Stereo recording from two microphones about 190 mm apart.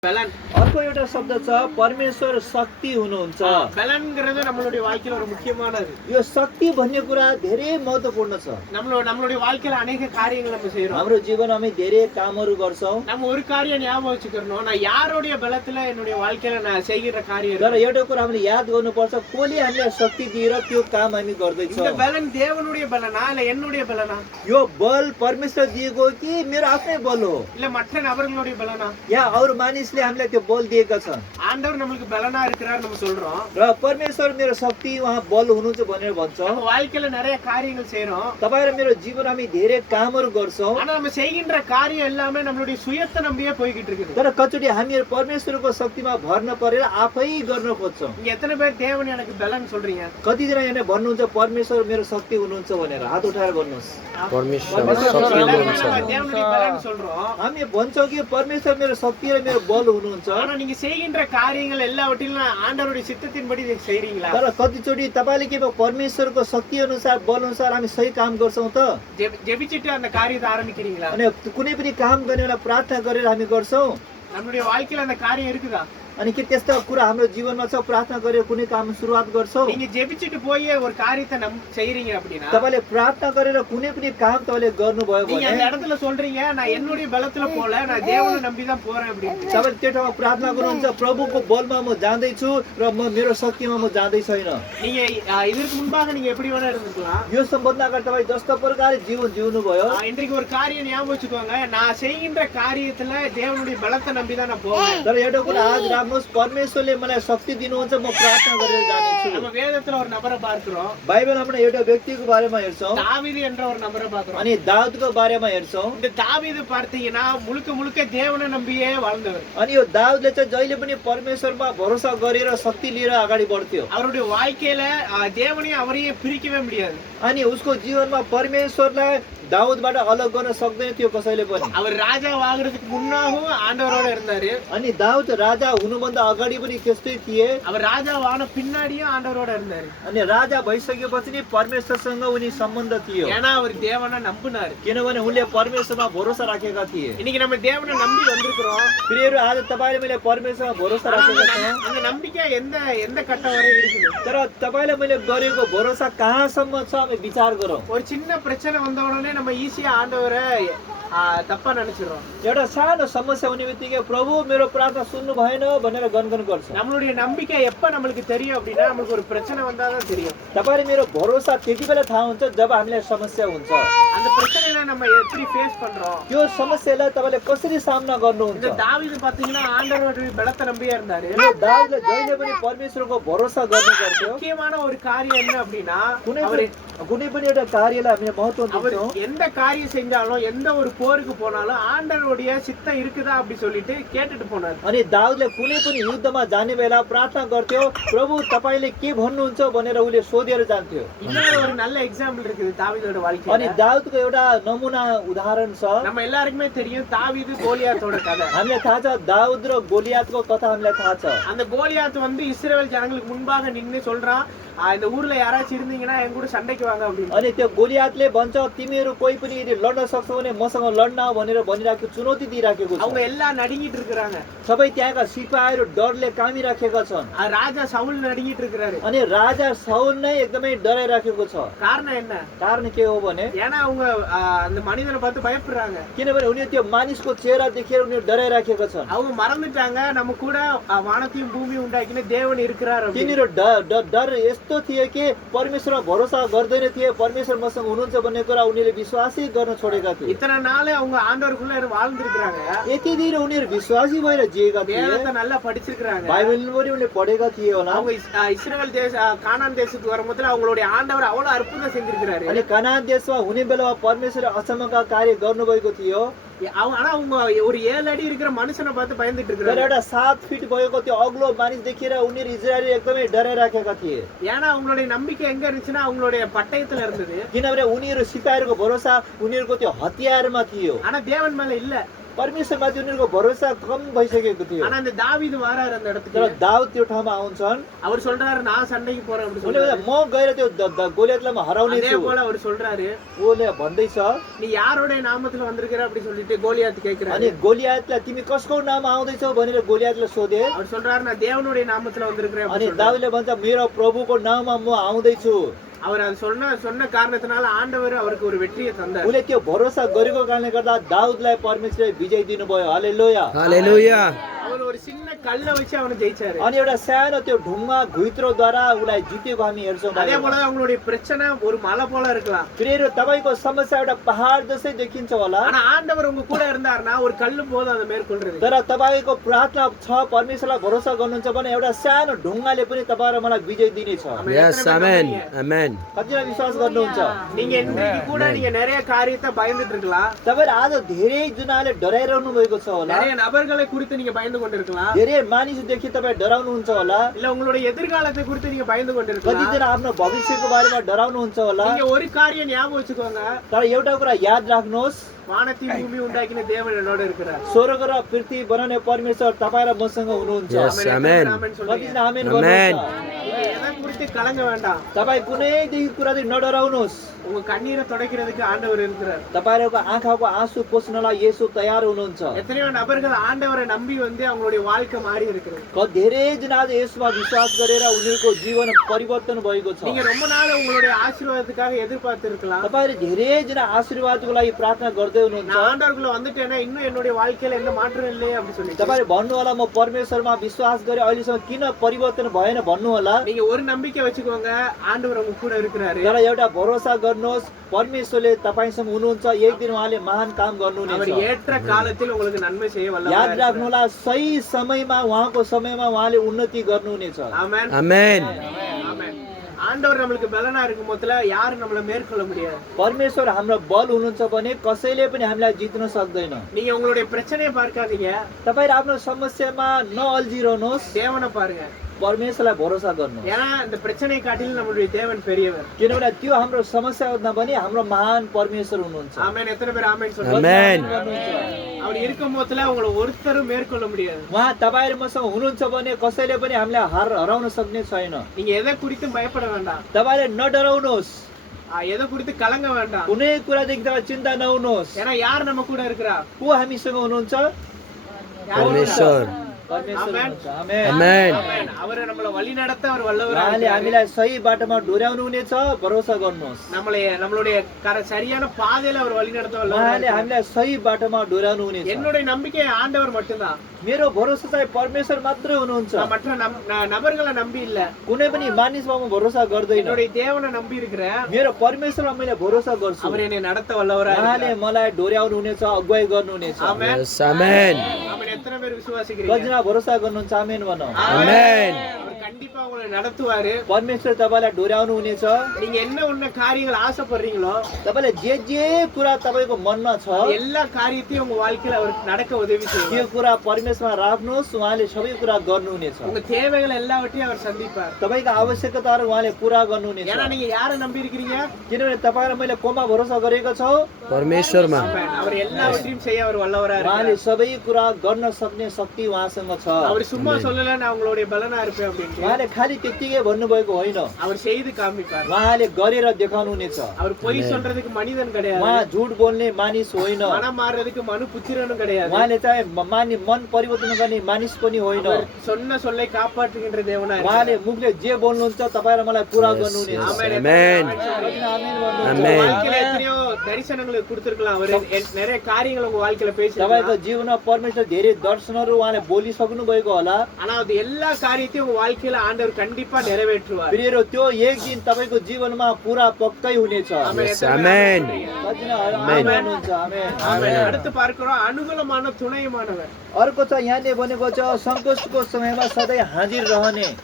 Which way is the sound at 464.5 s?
20° right (ahead or behind).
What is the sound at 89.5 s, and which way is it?
Speech, 15° right (ahead or behind).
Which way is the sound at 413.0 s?
25° right (ahead or behind).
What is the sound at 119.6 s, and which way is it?
Speech, 15° right (ahead or behind).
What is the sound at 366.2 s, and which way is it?
Speech, 25° right (ahead or behind).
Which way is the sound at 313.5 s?
60° right (ahead or behind).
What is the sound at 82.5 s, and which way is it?
Speech, 20° right (ahead or behind).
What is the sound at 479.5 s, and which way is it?
A man's voice, 25° right (ahead or behind).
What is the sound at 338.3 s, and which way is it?
Speech, 15° right (ahead or behind).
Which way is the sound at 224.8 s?
25° right (ahead or behind).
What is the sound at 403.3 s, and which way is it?
Speech, 25° right (ahead or behind).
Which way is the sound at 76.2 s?
20° right (ahead or behind).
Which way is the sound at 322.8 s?
25° right (ahead or behind).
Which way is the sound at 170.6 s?
25° right (ahead or behind).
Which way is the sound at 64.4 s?
20° right (ahead or behind).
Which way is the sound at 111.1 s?
15° right (ahead or behind).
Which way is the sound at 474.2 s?
25° right (ahead or behind).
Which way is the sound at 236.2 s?
25° right (ahead or behind).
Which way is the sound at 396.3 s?
25° right (ahead or behind).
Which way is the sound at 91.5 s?
20° right (ahead or behind).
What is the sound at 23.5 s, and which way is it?
Speech, 10° right (ahead or behind).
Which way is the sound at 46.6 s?
20° right (ahead or behind).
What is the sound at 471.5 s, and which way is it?
A man's voice, 25° right (ahead or behind).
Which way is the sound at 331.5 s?
25° right (ahead or behind).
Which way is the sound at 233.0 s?
25° right (ahead or behind).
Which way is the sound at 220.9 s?
25° right (ahead or behind).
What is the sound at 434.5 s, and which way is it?
Speech, 25° right (ahead or behind).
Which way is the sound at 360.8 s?
55° right (ahead or behind).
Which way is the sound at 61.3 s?
20° right (ahead or behind).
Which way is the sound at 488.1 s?
25° right (ahead or behind).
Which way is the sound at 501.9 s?
20° right (ahead or behind).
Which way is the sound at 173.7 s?
5° left (ahead or behind).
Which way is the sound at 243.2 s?
20° right (ahead or behind).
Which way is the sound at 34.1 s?
15° right (ahead or behind).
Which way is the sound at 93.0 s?
20° right (ahead or behind).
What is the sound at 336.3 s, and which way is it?
Speech, 25° right (ahead or behind).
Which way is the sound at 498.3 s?
20° right (ahead or behind).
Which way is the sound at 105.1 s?
20° right (ahead or behind).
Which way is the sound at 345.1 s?
20° right (ahead or behind).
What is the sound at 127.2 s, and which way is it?
A man's voice, 20° right (ahead or behind).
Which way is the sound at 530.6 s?
45° right (ahead or behind).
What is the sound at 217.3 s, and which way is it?
Speech, 25° right (ahead or behind).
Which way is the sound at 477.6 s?
50° right (ahead or behind).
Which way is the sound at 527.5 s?
20° right (ahead or behind).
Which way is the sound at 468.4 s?
20° right (ahead or behind).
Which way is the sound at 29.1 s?
15° right (ahead or behind).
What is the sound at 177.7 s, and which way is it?
Speech, 25° right (ahead or behind).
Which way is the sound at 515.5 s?
25° right (ahead or behind).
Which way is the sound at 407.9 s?
55° right (ahead or behind).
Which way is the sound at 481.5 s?
50° right (ahead or behind).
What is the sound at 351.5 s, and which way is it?
Speech, 20° right (ahead or behind).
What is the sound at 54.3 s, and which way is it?
Speech, 20° right (ahead or behind).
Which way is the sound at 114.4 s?
20° right (ahead or behind).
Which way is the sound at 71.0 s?
20° right (ahead or behind).